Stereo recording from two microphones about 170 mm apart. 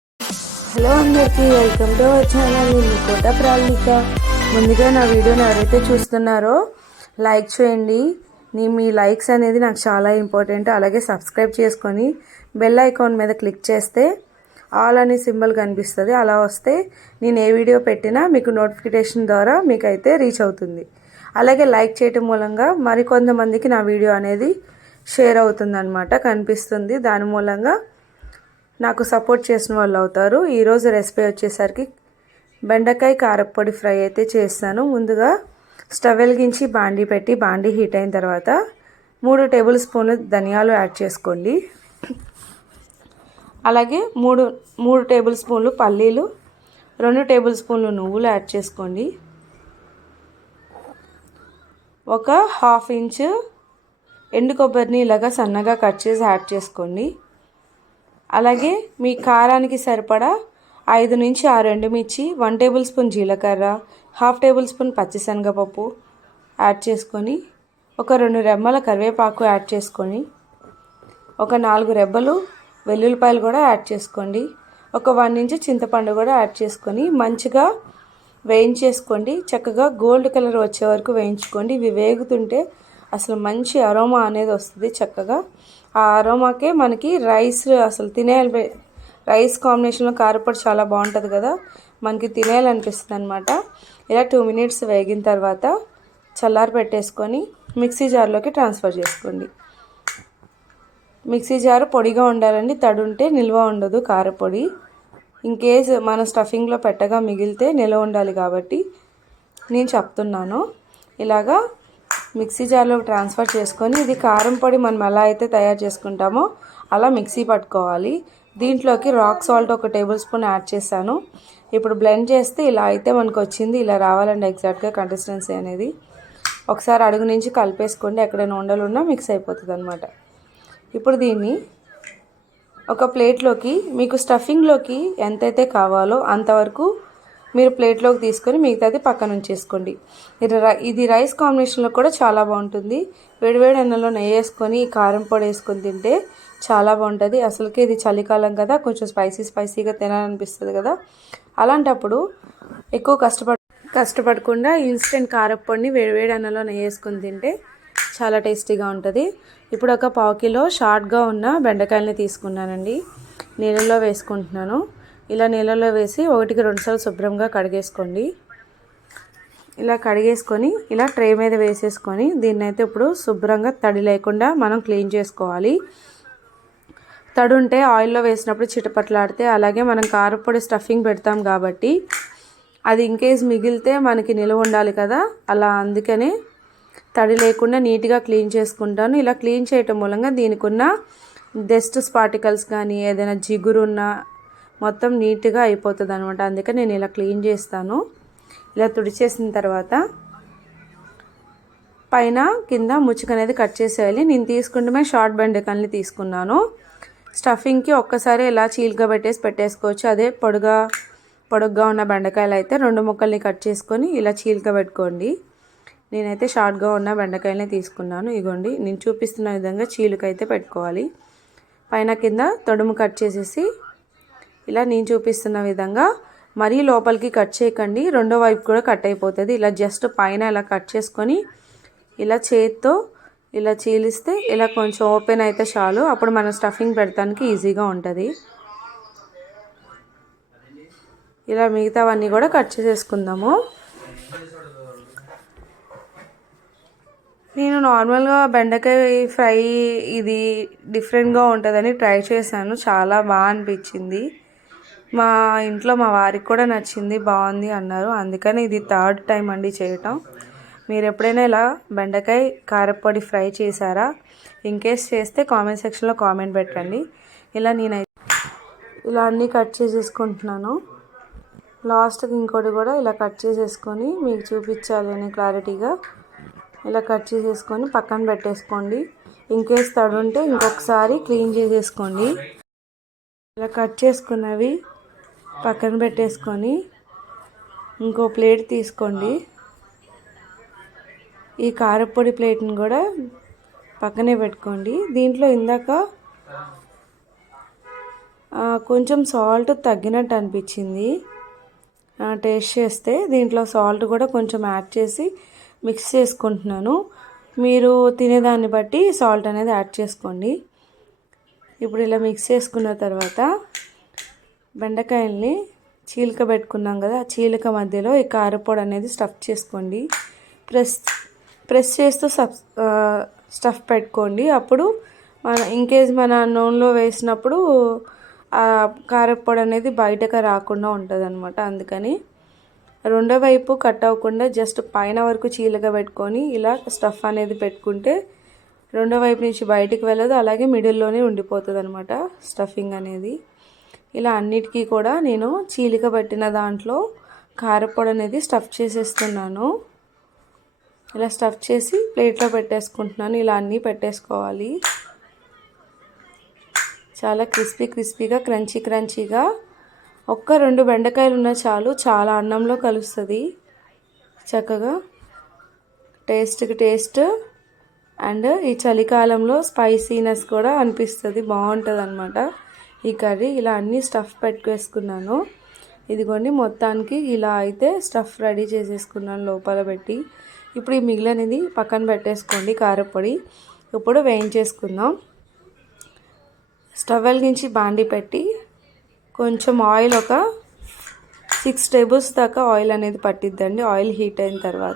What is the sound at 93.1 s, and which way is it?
A woman's voice, 5° right (ahead or behind).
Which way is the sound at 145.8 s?
15° right (ahead or behind).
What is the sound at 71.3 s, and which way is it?
Speech, 10° right (ahead or behind).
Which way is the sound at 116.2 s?
5° right (ahead or behind).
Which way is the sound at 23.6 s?
20° right (ahead or behind).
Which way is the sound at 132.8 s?
5° right (ahead or behind).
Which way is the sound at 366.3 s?
20° right (ahead or behind).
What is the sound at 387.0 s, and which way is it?
A woman's voice, 15° right (ahead or behind).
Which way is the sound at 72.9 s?
10° right (ahead or behind).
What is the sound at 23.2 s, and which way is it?
A woman's voice, centre (ahead or behind).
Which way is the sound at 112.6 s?
10° right (ahead or behind).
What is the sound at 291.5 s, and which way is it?
A woman's voice, 20° right (ahead or behind).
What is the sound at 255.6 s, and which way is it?
A woman's voice, 15° right (ahead or behind).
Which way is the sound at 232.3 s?
Centre (ahead or behind).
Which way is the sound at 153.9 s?
20° right (ahead or behind).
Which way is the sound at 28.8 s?
15° right (ahead or behind).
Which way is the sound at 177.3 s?
Centre (ahead or behind).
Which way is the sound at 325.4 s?
20° right (ahead or behind).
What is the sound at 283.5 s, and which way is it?
A woman's voice, 20° right (ahead or behind).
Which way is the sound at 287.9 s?
15° right (ahead or behind).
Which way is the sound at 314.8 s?
20° right (ahead or behind).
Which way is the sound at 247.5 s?
10° right (ahead or behind).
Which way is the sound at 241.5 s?
Centre (ahead or behind).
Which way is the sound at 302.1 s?
20° right (ahead or behind).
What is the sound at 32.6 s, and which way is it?
A woman's voice, 5° right (ahead or behind).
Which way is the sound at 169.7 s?
20° right (ahead or behind).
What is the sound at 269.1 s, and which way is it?
A woman's voice, 15° right (ahead or behind).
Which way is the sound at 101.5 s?
15° right (ahead or behind).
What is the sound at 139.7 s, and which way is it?
Speech, 10° right (ahead or behind).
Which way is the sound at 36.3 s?
20° right (ahead or behind).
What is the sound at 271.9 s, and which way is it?
A woman's voice, 20° right (ahead or behind).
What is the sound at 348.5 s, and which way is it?
A woman's voice, 20° right (ahead or behind).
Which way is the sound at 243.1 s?
20° right (ahead or behind).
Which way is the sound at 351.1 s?
15° right (ahead or behind).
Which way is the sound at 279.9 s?
15° right (ahead or behind).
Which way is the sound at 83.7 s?
15° right (ahead or behind).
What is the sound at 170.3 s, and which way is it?
A woman's voice, centre (ahead or behind).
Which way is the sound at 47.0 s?
10° right (ahead or behind).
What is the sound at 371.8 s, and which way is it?
A woman's voice, 20° right (ahead or behind).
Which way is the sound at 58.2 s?
10° right (ahead or behind).